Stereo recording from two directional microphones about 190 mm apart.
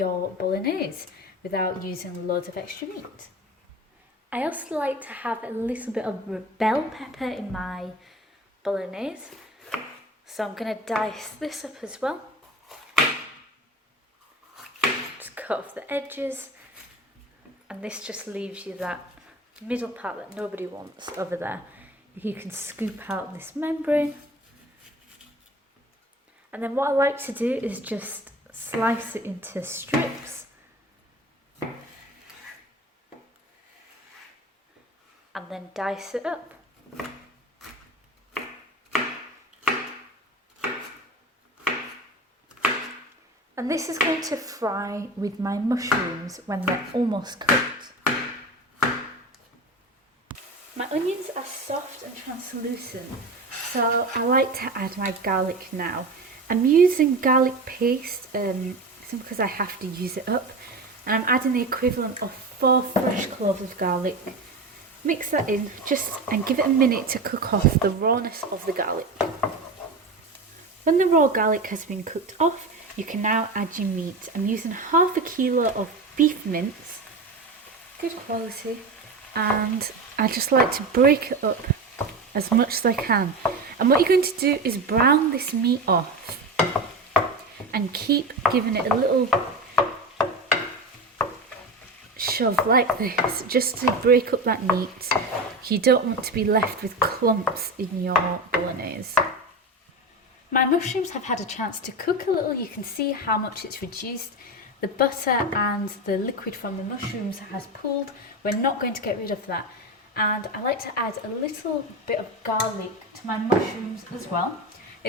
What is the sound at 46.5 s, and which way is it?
Speech, 15° right (ahead or behind).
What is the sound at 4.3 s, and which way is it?
A woman's voice, 10° right (ahead or behind).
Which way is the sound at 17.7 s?
5° right (ahead or behind).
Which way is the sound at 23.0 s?
10° right (ahead or behind).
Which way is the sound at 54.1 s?
50° right (ahead or behind).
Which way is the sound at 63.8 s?
50° right (ahead or behind).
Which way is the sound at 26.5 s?
10° right (ahead or behind).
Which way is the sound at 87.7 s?
55° right (ahead or behind).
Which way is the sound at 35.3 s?
Centre (ahead or behind).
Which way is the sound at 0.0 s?
55° left (ahead or behind).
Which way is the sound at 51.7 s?
40° right (ahead or behind).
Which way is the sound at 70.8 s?
45° right (ahead or behind).